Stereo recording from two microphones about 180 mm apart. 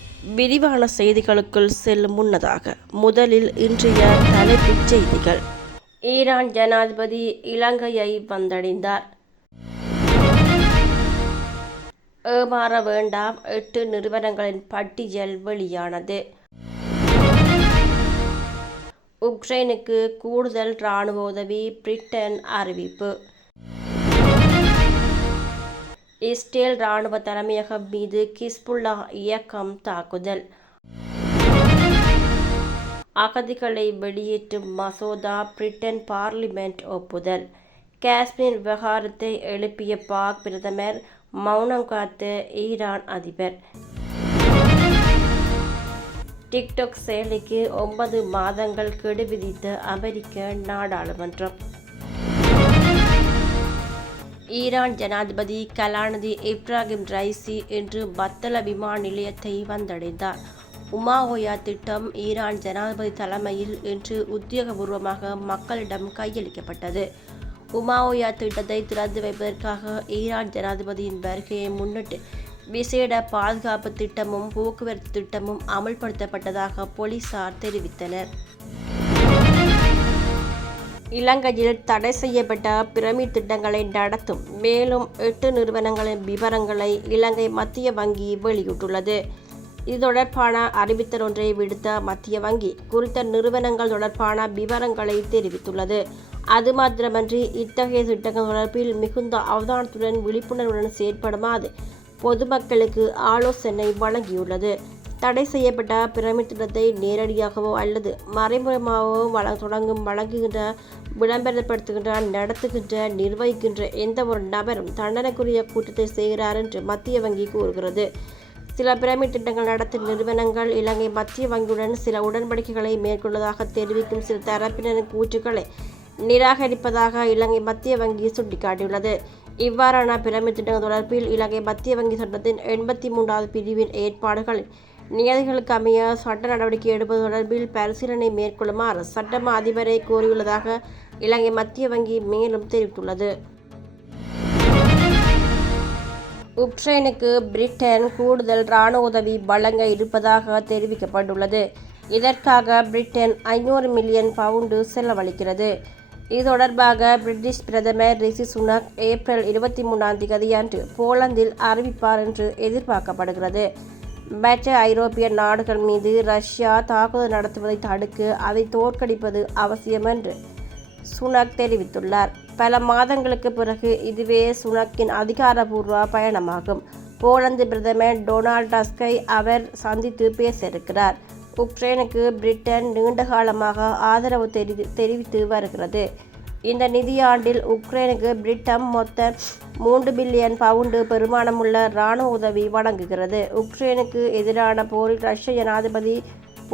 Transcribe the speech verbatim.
விரிவான செய்திகளுக்குள் செல்லும் முன்னதாக முதலில் இன்றைய தலைப்புச் செய்திகள். ஈரான் ஜனாதிபதி இலங்கையை வந்தடைந்தார். ஏமாற வேண்டாம், எட்டு நிறுவனங்களின் பட்டியல் வெளியானது. உக்ரைனுக்கு கூடுதல் இராணுவ உதவி, பிரிட்டன் அறிவிப்பு. இஸ்ரேல் இராணுவ தலைமையகம் மீது ஹிஸ்புல்லா இயக்கம் தாக்குதல். அகதிகளை வெளியேற்றும் மசோதா பிரிட்டன் பார்லிமெண்ட் ஒப்புதல். காஷ்மீர் விவகாரத்தை எழுப்பிய பாக் பிரதமர், மௌனம் காத்த ஈரான் அதிபர். டிக்டாக் செயலிக்கு ஒன்பது மாதங்கள் கெடு விதித்த அமெரிக்க நாடாளுமன்றம். ஈரான் ஜனாதிபதி கலாநிதி இப்ராஹிம் ரைசி இன்று பத்தல விமான நிலையத்தை வந்தடைந்தார். உமாஓயா திட்டம் ஈரான் ஜனாதிபதி தலைமையில் இன்று உத்தியோகபூர்வமாக மக்களிடம் கையளிக்கப்பட்டது. உமாஓயா திட்டத்தை திறந்து வைப்பதற்காக ஈரான் ஜனாதிபதியின் வருகையை முன்னிட்டு விசேட பாதுகாப்பு திட்டமும் போக்குவரத்து திட்டமும் அமல்படுத்தப்பட்டதாக போலீசார் தெரிவித்தனர். இலங்கையில் தடை செய்யப்பட்ட பிரமிட் திட்டங்களை நடத்தும் மேலும் எட்டு நிறுவனங்களின் விவரங்களை இலங்கை மத்திய வங்கி வெளியிட்டுள்ளது. இது தொடர்பான அறிவித்தல் ஒன்றை விடுத்த மத்திய வங்கி குறித்த நிறுவனங்கள் தொடர்பான விவரங்களை தெரிவித்துள்ளது. அது மாத்திரமன்றி இத்தகைய திட்டங்கள் தொடர்பில் மிகுந்த அவதானத்துடன் விழிப்புணர்வுடன் செயற்படுமாறு பொதுமக்களுக்கு ஆலோசனை வழங்கியுள்ளது. தடை செய்யப்பட்ட பிரமிட் திட்டத்தை நேரடியாகவோ அல்லது மறைமுகமாகவோ வழ தொடங்கும் வழங்குகின்ற விளம்பரப்படுத்துகின்ற நடத்துகின்ற நிர்வகிக்கின்ற எந்த ஒரு நபரும் தண்டனைக்குரிய குற்றத்தை செய்கிறார் என்று மத்திய வங்கி கூறுகிறது. சில பிரமிட் திட்டங்கள் நடத்தும் நிறுவனங்கள் இலங்கை மத்திய வங்கியுடன் சில உடன்படிக்கைகளை மேற்கொள்வதாக தெரிவிக்கும் சில தரப்பினரின் கூற்றுக்களை நிராகரிப்பதாக இலங்கை மத்திய வங்கி சுட்டிக்காட்டியுள்ளது. இவ்வாறான பிரமிட் திட்டங்கள் தொடர்பில் இலங்கை மத்திய வங்கி சட்டத்தின் எண்பத்தி மூன்றாவது பிரிவின் ஏற்பாடுகளில் நியதிகளுக்கு அமைய சட்ட நடவடிக்கை எடுப்பது தொடர்பில் பரிசீலனை மேற்கொள்ளுமாறு சட்டமா அதிபரை கோரியுள்ளதாக இலங்கை மத்திய வங்கி மேலும் தெரிவித்துள்ளது. உக்ரைனுக்கு பிரிட்டன் கூடுதல் இராணுவ உதவி வழங்க இருப்பதாக தெரிவிக்கப்பட்டுள்ளது. இதற்காக பிரிட்டன் ஐநூறு மில்லியன் பவுண்டு செலவழிக்கிறது. இது தொடர்பாக பிரிட்டிஷ் பிரதமர் ரிஷி சுனக் ஏப்ரல் இருபத்தி மூன்றாம் தேதி அன்று போலந்தில் அறிவிப்பார் என்று எதிர்பார்க்கப்படுகிறது. மற்ற ஐரோப்பிய நாடுகள் மீது ரஷ்யா தாக்குதல் நடத்துவதை தடுக்க அதை தோற்கடிப்பது அவசியம் என்று சுனக் தெரிவித்துள்ளார். பல மாதங்களுக்கு பிறகு இதுவே சுனக்கின் அதிகாரபூர்வ பயணமாகும். போலந்து பிரதமர் டொனால்ட் டஸ்கை அவர் சந்தித்து பேச இருக்கிறார். உக்ரைனுக்கு பிரிட்டன் நீண்ட காலமாக ஆதரவு தெரி தெரிவித்து வருகிறது. இந்த நிதியாண்டில் உக்ரைனுக்கு பிரிட்டன் மொத்தம் மூன்று பில்லியன் பவுண்டு பெருமானமுள்ள இராணுவ உதவி வழங்குகிறது. உக்ரைனுக்கு எதிரான போரில் ரஷ்ய ஜனாதிபதி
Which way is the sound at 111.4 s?
25° left (ahead or behind).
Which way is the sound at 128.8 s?
20° left (ahead or behind).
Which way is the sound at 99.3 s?
25° left (ahead or behind).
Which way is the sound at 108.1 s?
25° left (ahead or behind).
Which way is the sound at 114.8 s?
20° left (ahead or behind).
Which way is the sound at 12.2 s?
5° right (ahead or behind).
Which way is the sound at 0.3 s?
55° right (ahead or behind).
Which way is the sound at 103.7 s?
Centre (ahead or behind).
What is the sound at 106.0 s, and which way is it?
Speech, 5° left (ahead or behind).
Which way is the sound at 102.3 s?
30° left (ahead or behind).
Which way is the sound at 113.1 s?
25° left (ahead or behind).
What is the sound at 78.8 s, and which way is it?
Music, centre (ahead or behind).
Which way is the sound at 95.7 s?
25° left (ahead or behind).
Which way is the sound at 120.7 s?
Centre (ahead or behind).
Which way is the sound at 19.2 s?
5° right (ahead or behind).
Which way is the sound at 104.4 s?
25° left (ahead or behind).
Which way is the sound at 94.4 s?
5° left (ahead or behind).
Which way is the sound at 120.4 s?
25° left (ahead or behind).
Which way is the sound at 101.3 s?
5° left (ahead or behind).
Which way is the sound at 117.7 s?
25° left (ahead or behind).